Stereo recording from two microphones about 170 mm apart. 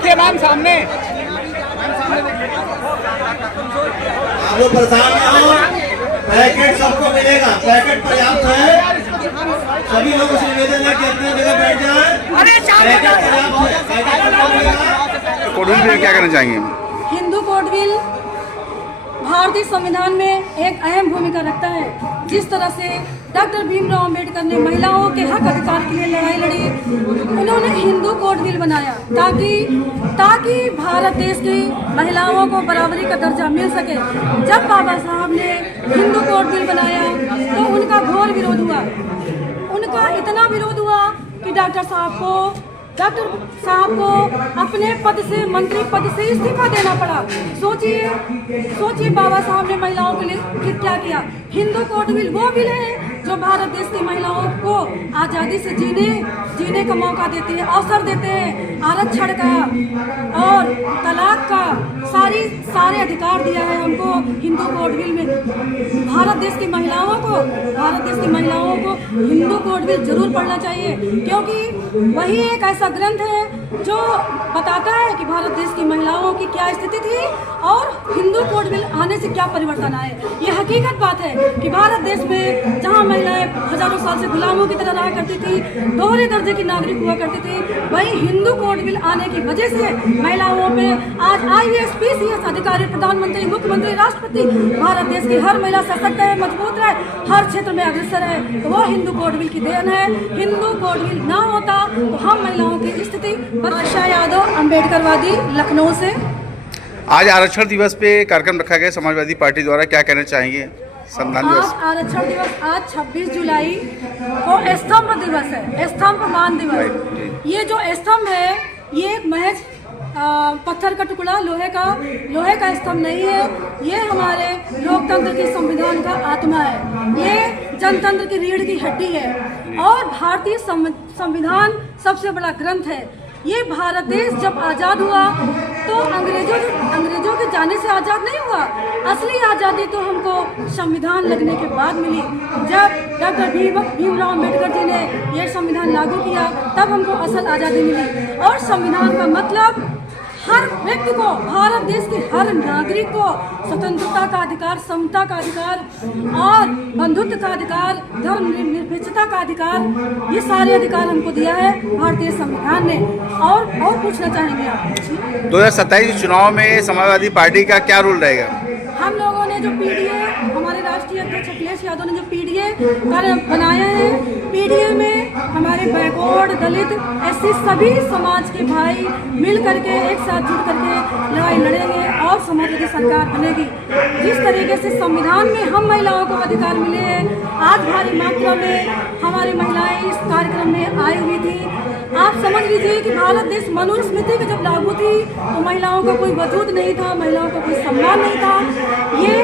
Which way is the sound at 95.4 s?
5° right (ahead or behind).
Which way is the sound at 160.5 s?
5° right (ahead or behind).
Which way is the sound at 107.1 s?
Centre (ahead or behind).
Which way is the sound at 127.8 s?
5° right (ahead or behind).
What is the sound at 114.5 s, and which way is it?
A woman's voice, 10° right (ahead or behind).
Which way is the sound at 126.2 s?
5° right (ahead or behind).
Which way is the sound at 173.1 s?
5° right (ahead or behind).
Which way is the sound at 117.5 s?
Centre (ahead or behind).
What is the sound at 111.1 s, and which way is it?
A woman's voice, centre (ahead or behind).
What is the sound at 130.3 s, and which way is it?
A woman's voice, centre (ahead or behind).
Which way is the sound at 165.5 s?
Centre (ahead or behind).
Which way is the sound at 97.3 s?
10° right (ahead or behind).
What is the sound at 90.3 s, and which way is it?
A man's voice, 10° right (ahead or behind).